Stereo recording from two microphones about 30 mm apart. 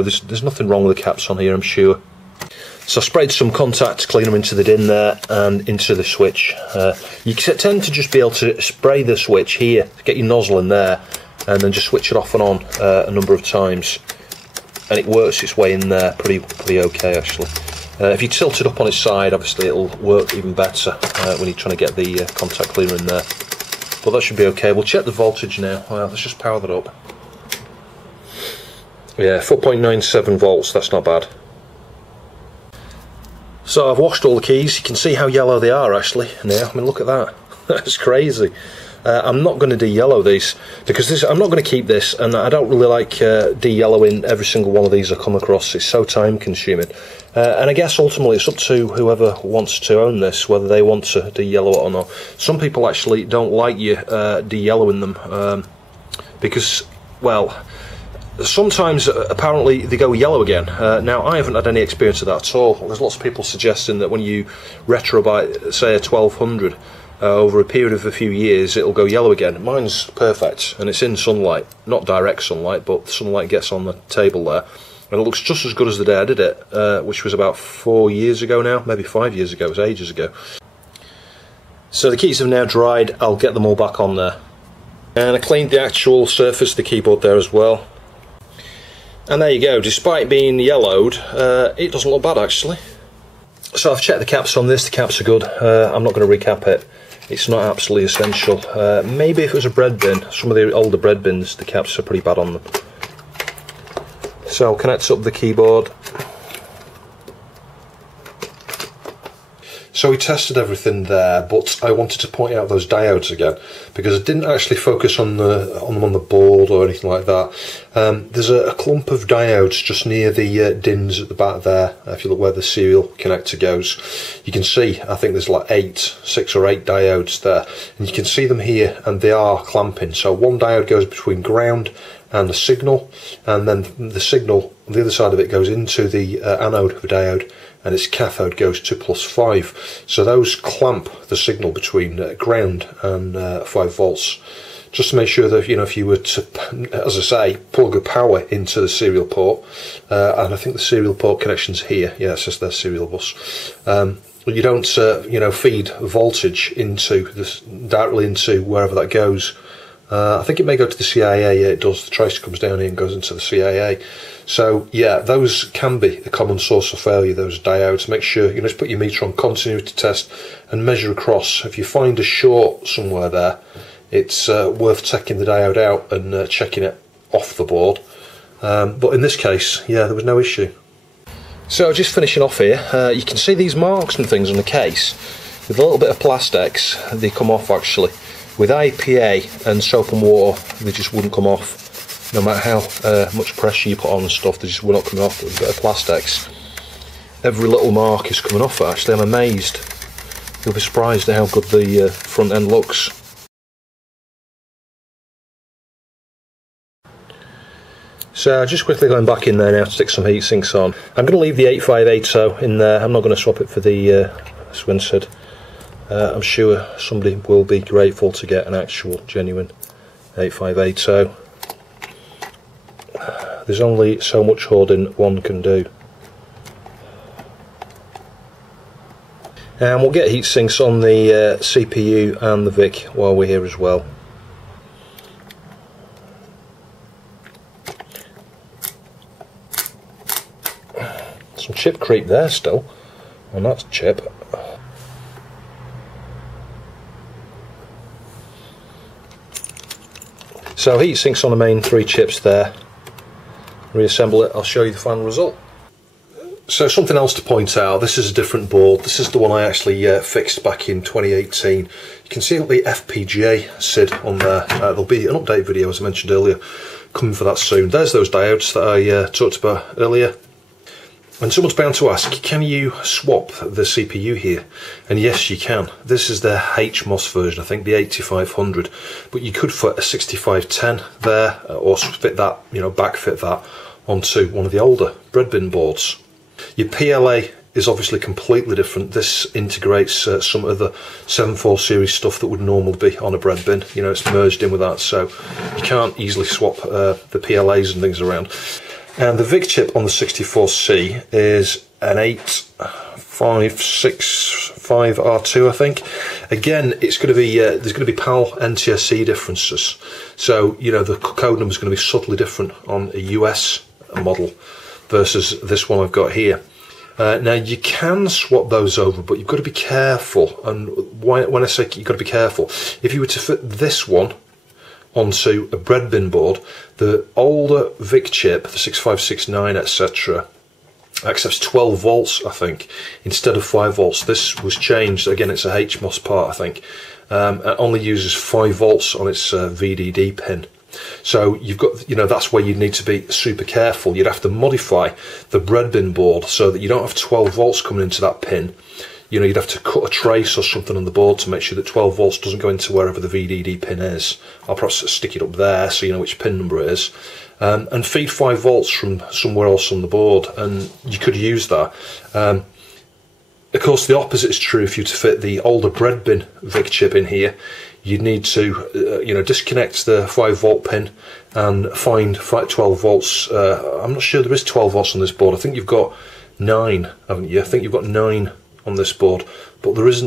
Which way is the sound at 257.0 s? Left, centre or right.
Centre.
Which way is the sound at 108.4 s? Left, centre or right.
Centre.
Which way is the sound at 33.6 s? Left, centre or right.
Centre.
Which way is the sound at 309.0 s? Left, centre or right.
Centre.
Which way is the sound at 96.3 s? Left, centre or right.
Centre.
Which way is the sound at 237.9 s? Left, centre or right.
Centre.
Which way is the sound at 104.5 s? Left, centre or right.
Right.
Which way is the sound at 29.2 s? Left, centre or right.
Centre.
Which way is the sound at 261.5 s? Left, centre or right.
Centre.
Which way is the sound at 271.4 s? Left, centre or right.
Centre.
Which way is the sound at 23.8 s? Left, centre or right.
Centre.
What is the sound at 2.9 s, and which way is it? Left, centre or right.
Speech, centre.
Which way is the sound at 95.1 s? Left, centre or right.
Centre.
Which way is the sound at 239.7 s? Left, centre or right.
Centre.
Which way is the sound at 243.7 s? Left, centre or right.
Centre.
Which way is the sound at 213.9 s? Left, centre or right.
Centre.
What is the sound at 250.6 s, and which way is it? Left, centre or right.
Speech, centre.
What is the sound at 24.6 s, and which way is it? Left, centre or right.
Speech, centre.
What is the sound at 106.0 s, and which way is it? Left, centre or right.
Shuffling cards, centre.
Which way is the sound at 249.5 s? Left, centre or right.
Centre.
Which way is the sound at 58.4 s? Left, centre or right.
Centre.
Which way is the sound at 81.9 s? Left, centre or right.
Centre.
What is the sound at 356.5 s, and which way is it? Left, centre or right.
Speech, centre.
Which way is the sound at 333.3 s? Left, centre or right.
Centre.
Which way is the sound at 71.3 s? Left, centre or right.
Centre.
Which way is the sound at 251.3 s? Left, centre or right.
Centre.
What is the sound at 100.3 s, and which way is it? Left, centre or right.
Speech, centre.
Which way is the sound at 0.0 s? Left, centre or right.
Centre.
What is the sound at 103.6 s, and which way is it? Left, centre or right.
Typing, centre.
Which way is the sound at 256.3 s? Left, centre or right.
Centre.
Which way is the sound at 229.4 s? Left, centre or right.
Centre.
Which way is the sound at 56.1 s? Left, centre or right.
Centre.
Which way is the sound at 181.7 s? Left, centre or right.
Centre.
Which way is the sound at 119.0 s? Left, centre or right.
Centre.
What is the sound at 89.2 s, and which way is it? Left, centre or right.
Speech, centre.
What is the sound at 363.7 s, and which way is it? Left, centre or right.
Speech, centre.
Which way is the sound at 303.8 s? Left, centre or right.
Centre.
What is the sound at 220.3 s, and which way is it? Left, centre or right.
Keys jangling, centre.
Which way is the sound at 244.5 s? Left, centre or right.
Centre.